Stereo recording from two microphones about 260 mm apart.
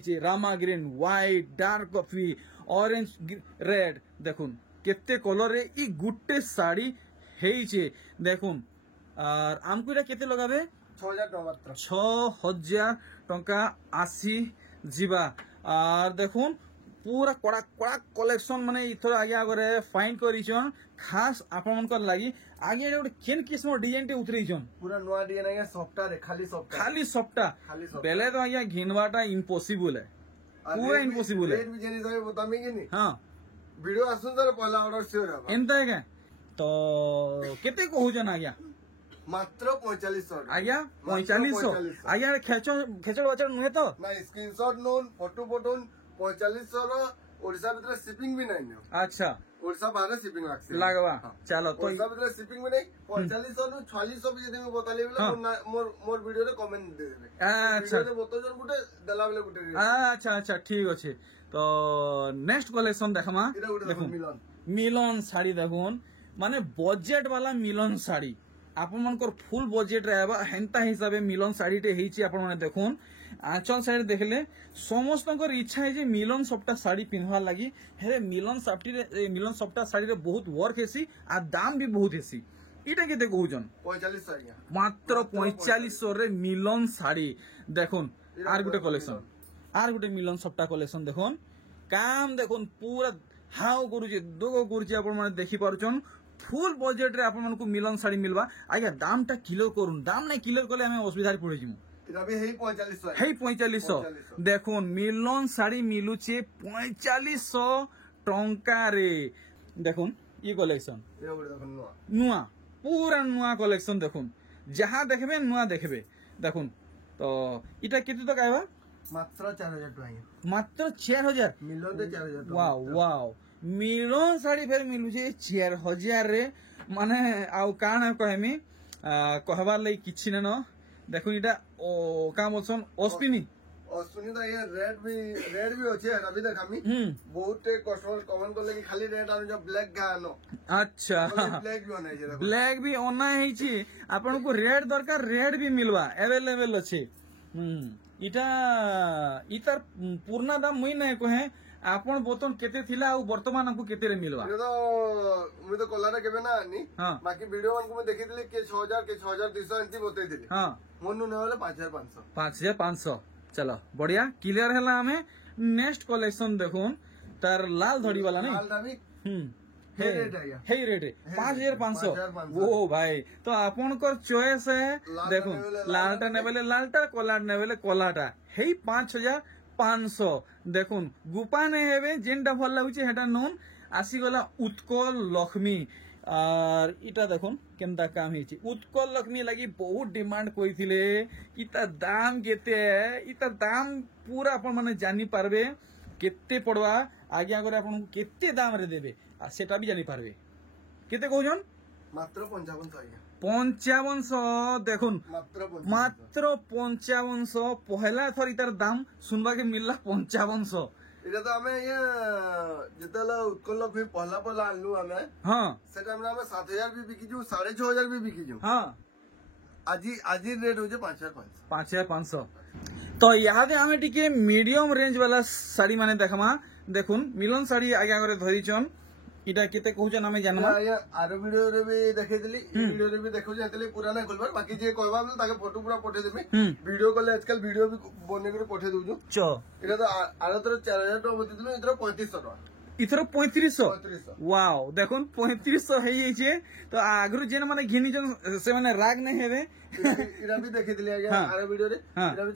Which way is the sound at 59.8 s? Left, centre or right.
Centre.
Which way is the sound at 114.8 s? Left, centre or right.
Centre.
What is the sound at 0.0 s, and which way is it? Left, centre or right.
Speech, centre.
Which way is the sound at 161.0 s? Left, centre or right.
Centre.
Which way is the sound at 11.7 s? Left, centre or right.
Centre.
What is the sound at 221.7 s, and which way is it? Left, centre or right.
A man's voice, centre.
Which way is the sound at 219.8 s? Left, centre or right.
Centre.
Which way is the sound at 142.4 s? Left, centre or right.
Centre.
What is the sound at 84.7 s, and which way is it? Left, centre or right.
A man's voice, centre.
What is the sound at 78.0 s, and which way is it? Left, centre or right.
A man's voice, centre.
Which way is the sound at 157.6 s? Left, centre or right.
Centre.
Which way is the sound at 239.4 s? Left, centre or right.
Centre.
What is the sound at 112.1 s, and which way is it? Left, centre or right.
A man's voice, centre.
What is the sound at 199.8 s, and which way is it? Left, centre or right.
Speech, centre.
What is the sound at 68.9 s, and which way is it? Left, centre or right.
A man's voice, centre.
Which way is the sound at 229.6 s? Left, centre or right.
Centre.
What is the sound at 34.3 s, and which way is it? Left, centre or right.
A man's voice, centre.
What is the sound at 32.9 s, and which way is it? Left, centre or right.
Speech, centre.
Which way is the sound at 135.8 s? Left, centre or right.
Centre.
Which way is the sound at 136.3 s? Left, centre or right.
Centre.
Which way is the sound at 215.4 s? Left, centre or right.
Centre.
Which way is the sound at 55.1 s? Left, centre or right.
Centre.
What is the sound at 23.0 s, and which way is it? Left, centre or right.
Speech, centre.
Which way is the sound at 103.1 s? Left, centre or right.
Centre.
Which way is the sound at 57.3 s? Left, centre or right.
Centre.